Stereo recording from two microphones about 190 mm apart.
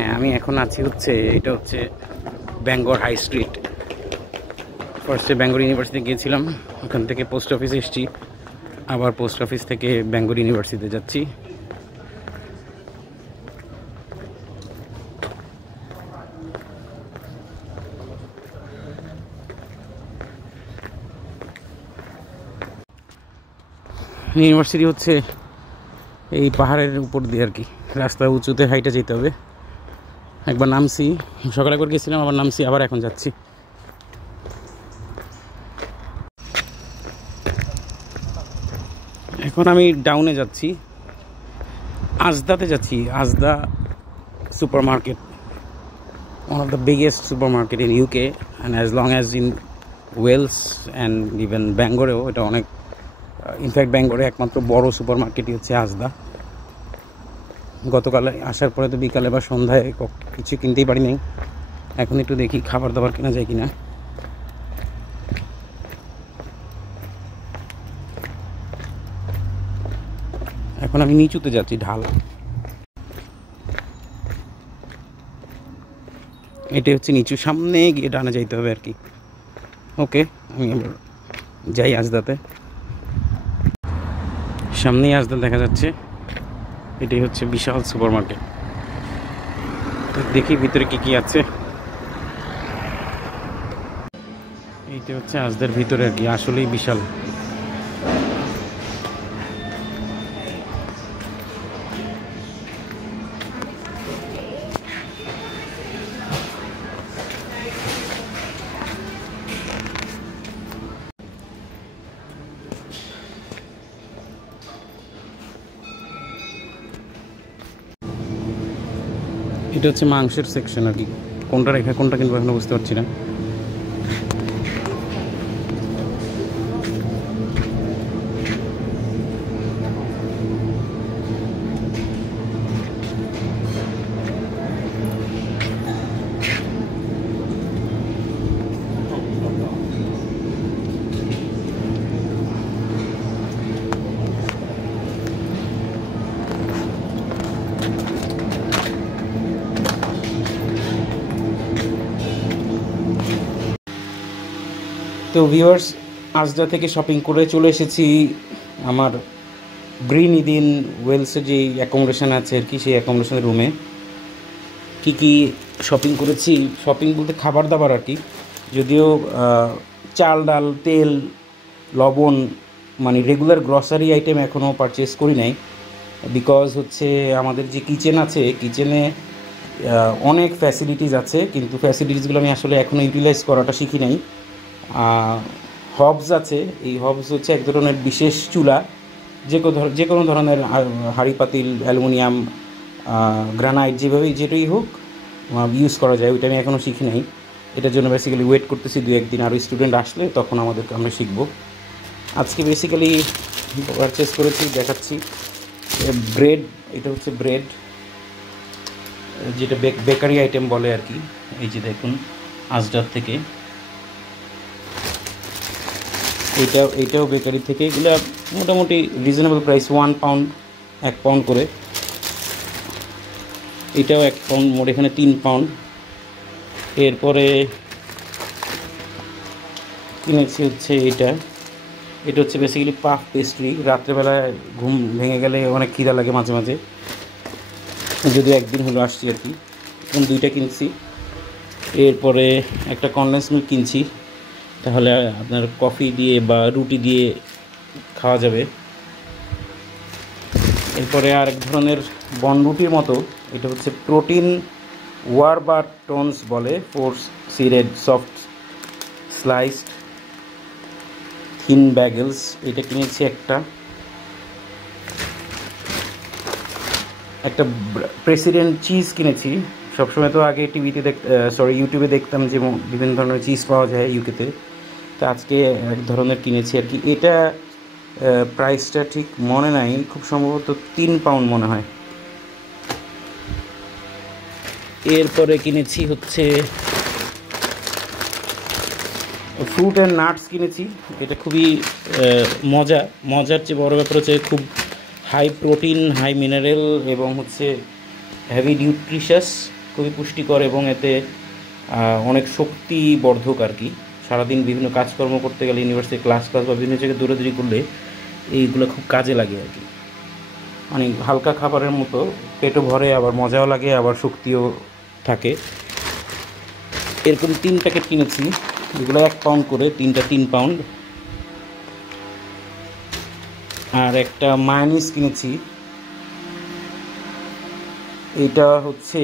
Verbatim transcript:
আমি এখন আছি হচ্ছে এটা হচ্ছে ব্যাঙ্গর হাই স্ট্রিট। ফার্স্টে ব্যাঙ্গর ইউনিভার্সিটি গিয়েছিলাম, ওখান থেকে পোস্ট অফিসে এসেছি, আবার পোস্ট অফিস থেকে ব্যাঙ্গর ইউনিভার্সিটিতে যাচ্ছি। ইউনিভার্সিটি হচ্ছে এই পাহাড়ের উপর দিয়ে আর কি, রাস্তা উঁচুতে হাইটে যেতে হবে। একবার নামছি, সকালে একবার গেছিলাম, আবার নামছি, আবার এখন যাচ্ছি। এখন আমি ডাউনে যাচ্ছি, আজদাতে যাচ্ছি। আজদা super market, one of the biggest super market in UK and as long as in Wales and even ব্যাঙ্গরেও এটা অনেক, ইনফ্যাক্ট ব্যাঙ্গরে একমাত্র বড় সুপার মার্কেটই হচ্ছে আজদা। গতকালে আসার পরে তো বিকালে বা সন্ধ্যায় কিছু কিনতেই পারি নাই, এখন একটু দেখি খাবার দাবার কেনা যায় কিনা। এখন আমি নিচুতে যাচ্ছি, ঢাল। এটা হচ্ছে নিচু, সামনে গিয়ে ডানে যাইতে হবে আর কি। ওকে, আমি এবার যাই আজদাতে। সামনেই আজদা দেখা যাচ্ছে, এটাই হচ্ছে বিশাল সুপার মার্কেট। দেখি ভিতরে কি কি আছে। এইটা হচ্ছে আজদার ভিতরে আর কি, আসলেই বিশাল। এটা হচ্ছে মাংসের সেকশন আর কি, কোনটা রেখে কোনটা কিনবো এখনো বুঝতে পারছি না। তো ভিউয়ার্স, আজদা থেকে শপিং করে চলে এসেছি আমার গ্রিন ইদিন ওয়েলসে যে অ্যাকোমোডেশন আছে আর কি, সেই অ্যাকোমোডেশনের রুমে। কি কি শপিং করেছি, শপিং বলতে খাবার দাবার আর কি। যদিও চাল ডাল তেল লবণ মানে রেগুলার গ্রসারি আইটেম এখনও পারচেস করি নাই, বিকজ হচ্ছে আমাদের যে কিচেন আছে, কিচেনে অনেক ফ্যাসিলিটিস আছে, কিন্তু ফ্যাসিলিটিসগুলো আমি আসলে এখনও ইউটিলাইজ করাটা শিখি নাই। হবস আছে, এই হবস হচ্ছে এক ধরনের বিশেষ চুলা, যে যে কোনো ধরনের হাঁড়ি পাতিল, অ্যালুমিনিয়াম, গ্রানাইট, যেভাবেই যেটাই হোক ইউজ করা যায়, ওইটা আমি এখনও শিখি নাই। এটার জন্য বেসিক্যালি ওয়েট করতেছি দু একদিন, আরও স্টুডেন্ট আসলে তখন আমাদের আমরা শিখবো। আজকে বেসিক্যালি পারচেস করেছি, দেখাচ্ছি ব্রেড। এটা হচ্ছে ব্রেড, যেটা বেকারি আইটেম বলে আর কি। এই যে দেখুন আজদার থেকে, এইটাও এইটাও বেকারি থেকে। এগুলো মোটামুটি রিজনেবল প্রাইস, ওয়ান পাউন্ড এক পাউন্ড করে। এটাও এক পাউন্ড, মোট এখানে তিন পাউন্ড। এরপরে কিনেছি হচ্ছে এটা, এটা হচ্ছে বেসিক্যালি পাফ পেস্ট্রি। রাত্রেবেলায় ঘুম ভেঙে গেলে অনেক খিদা লাগে মাঝে মাঝে, যদিও একদিন হলো আসছি আর কি, এখন দুইটা কিনছি। এরপরে একটা কনডেন্স মিল্ক কিনছি, তাহলে আপনার কফি দিয়ে বা রুটি দিয়ে খাওয়া যাবে। এরপরে আর এক ধরনের বনরুটির মতো, এটা হচ্ছে প্রোটিন ওয়ারবার টোনস বলে, ফোর সিরেড সফট স্লাইসড থিন ব্যাগেলস। এটা কিনেছি একটা। একটা প্রেসিডেন্ট চিজ কিনেছি। সবসময় তো আগে টিভিতে দেখ সরি ইউটিউবে দেখতাম যে বিভিন্ন ধরনের চিজ পাওয়া যায় ইউকেতে, তো আজকে এক ধরনের কিনেছি আর কি। এটা প্রাইসটা ঠিক মনে নাই, খুব সম্ভবত তিন পাউন্ড মনে হয়। এরপরে কিনেছি হচ্ছে ফ্রুট অ্যান্ড নাটস কিনেছি। এটা খুবই মজা, মজার চেয়ে বড় ব্যাপার হচ্ছে খুব হাই প্রোটিন, হাই মিনারেল এবং হচ্ছে হেভি নিউট্রিশাস, খুবই পুষ্টিকর এবং এতে অনেক শক্তিবর্ধক আর কি। সারাদিন বিভিন্ন কাজকর্ম করতে গেলে, ইউনিভার্সিটি ক্লাস ক্লাস বা বিভিন্ন জায়গায় দৌড়াদৌড়ি করলে এইগুলো খুব কাজে লাগে আর কি। মানে হালকা খাবারের মতো, পেটও ভরে, আবার মজাও লাগে, আবার শক্তিও থাকে। এরকম তিন প্যাকেট কিনেছি, এগুলো এক পাউন্ড করে, তিনটা তিন পাউন্ড। আর একটা মায়োনিজ কিনেছি, এইটা হচ্ছে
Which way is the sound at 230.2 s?
20° left (ahead or behind).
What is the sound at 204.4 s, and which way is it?
A man's voice, 15° left (ahead or behind).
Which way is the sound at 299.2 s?
5° left (ahead or behind).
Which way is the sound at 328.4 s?
15° left (ahead or behind).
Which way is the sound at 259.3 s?
15° left (ahead or behind).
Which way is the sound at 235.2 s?
15° left (ahead or behind).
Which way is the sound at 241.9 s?
30° left (ahead or behind).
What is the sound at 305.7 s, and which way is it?
Speech, 10° left (ahead or behind).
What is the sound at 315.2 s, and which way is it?
Speech, 40° left (ahead or behind).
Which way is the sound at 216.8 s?
25° left (ahead or behind).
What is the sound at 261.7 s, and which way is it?
Speech, 20° left (ahead or behind).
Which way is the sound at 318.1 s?
30° left (ahead or behind).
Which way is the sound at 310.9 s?
15° left (ahead or behind).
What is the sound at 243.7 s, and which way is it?
Speech, 35° left (ahead or behind).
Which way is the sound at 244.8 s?
25° left (ahead or behind).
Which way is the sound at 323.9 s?
40° left (ahead or behind).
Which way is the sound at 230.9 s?
30° left (ahead or behind).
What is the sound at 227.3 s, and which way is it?
Speech, 35° left (ahead or behind).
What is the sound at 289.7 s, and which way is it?
Speech, 25° left (ahead or behind).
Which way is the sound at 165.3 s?
5° left (ahead or behind).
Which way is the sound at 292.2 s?
35° left (ahead or behind).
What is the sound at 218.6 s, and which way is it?
Speech, 30° left (ahead or behind).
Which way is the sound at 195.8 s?
15° left (ahead or behind).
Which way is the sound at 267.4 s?
20° left (ahead or behind).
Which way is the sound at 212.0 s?
5° left (ahead or behind).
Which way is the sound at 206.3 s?
15° left (ahead or behind).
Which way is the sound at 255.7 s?
15° left (ahead or behind).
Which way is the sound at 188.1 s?
15° left (ahead or behind).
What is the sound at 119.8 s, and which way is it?
Speech, 30° left (ahead or behind).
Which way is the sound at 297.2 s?
10° left (ahead or behind).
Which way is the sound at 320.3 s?
35° left (ahead or behind).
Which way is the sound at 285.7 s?
40° left (ahead or behind).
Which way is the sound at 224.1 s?
30° left (ahead or behind).